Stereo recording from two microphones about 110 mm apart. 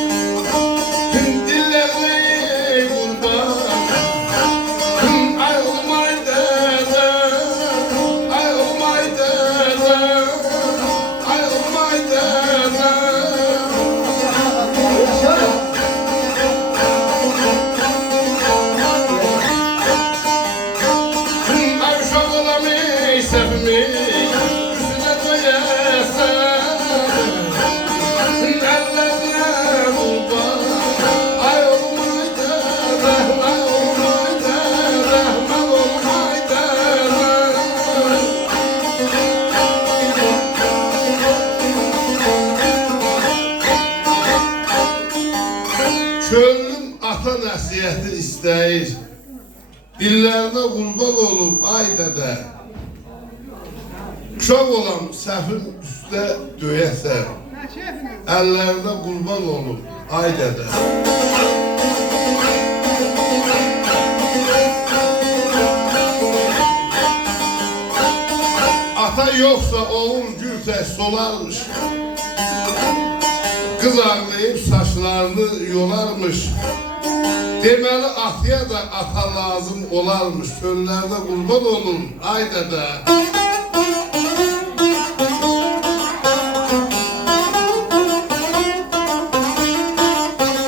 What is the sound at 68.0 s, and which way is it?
Music, 45° left (ahead or behind).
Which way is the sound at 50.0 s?
45° left (ahead or behind).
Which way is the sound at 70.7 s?
45° left (ahead or behind).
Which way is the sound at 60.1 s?
40° left (ahead or behind).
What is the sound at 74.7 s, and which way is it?
A man's voice, 45° left (ahead or behind).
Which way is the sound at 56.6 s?
45° left (ahead or behind).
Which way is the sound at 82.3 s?
45° left (ahead or behind).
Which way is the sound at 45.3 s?
40° left (ahead or behind).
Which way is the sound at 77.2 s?
45° left (ahead or behind).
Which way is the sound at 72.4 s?
45° left (ahead or behind).